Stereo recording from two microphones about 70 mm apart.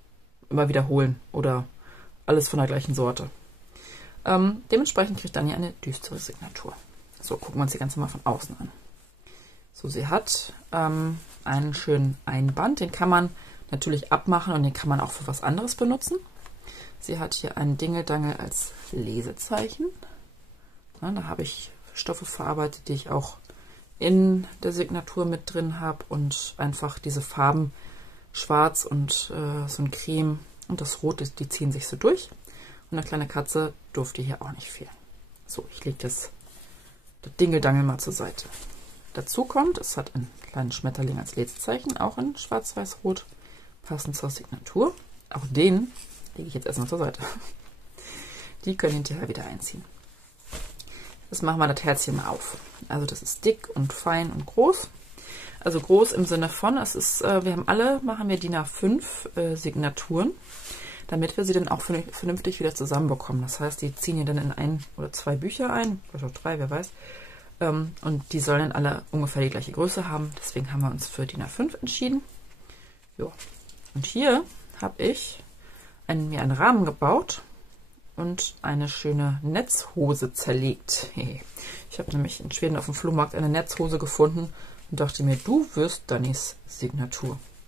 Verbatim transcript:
immer wiederholen oder alles von der gleichen Sorte. Ähm, dementsprechend kriegt Dani eine düstere Signatur. So, gucken wir uns die ganze mal von außen an. So, sie hat ähm, einen schönen Einband, den kann man natürlich abmachen und den kann man auch für was anderes benutzen. Sie hat hier einen Dingeldangel als Lesezeichen. Ja, da habe ich Stoffe verarbeitet, die ich auch in der Signatur mit drin habe und einfach diese Farben schwarz und äh, so ein Creme und das Rot, die ziehen sich so durch. Und eine kleine Katze durfte hier auch nicht fehlen. So, ich lege das, das Dingeldangel mal zur Seite. Dazu kommt, es hat einen kleinen Schmetterling als Lesezeichen, auch in schwarz-weiß-rot, passend zur Signatur. Auch den lege ich jetzt erstmal zur Seite. Die können hinterher wieder einziehen. Jetzt machen wir das Herzchen mal auf. Also das ist dick und fein und groß. Also groß im Sinne von, es ist, äh, wir haben alle, machen wir D I N A fünf äh, Signaturen, damit wir sie dann auch vernünftig wieder zusammenbekommen. Das heißt, die ziehen hier dann in ein oder zwei Bücher ein, oder auch drei, wer weiß. Ähm, und die sollen dann alle ungefähr die gleiche Größe haben. Deswegen haben wir uns für D I N A fünf entschieden. Jo. Und hier habe ich einen, mir einen Rahmen gebaut und eine schöne Netzhose zerlegt. Ich habe nämlich in Schweden auf dem Flohmarkt eine Netzhose gefunden und dachte mir, du wirst Dannys Signatur.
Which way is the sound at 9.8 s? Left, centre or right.
Right.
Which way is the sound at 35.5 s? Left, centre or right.
Right.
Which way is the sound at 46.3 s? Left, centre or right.
Right.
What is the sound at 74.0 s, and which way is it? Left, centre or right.
Speech, right.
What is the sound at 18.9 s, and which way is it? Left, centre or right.
Speech, right.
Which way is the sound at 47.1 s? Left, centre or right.
Right.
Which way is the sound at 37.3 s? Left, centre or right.
Right.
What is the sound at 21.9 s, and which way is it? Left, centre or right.
Speech, right.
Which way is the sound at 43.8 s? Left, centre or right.
Right.